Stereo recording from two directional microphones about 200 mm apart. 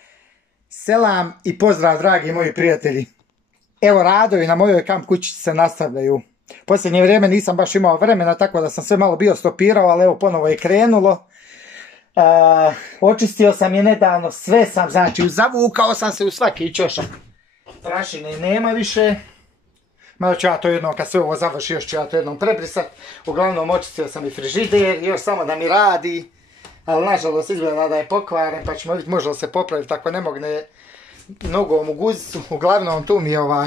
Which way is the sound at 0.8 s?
5° right (ahead or behind).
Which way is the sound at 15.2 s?
10° right (ahead or behind).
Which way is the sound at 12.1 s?
35° left (ahead or behind).